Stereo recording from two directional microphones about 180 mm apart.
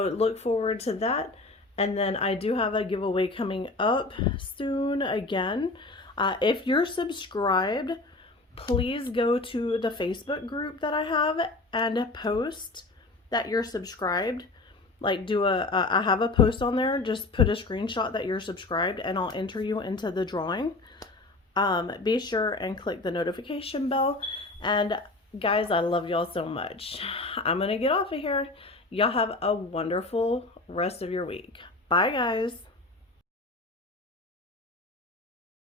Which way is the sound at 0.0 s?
35° left (ahead or behind).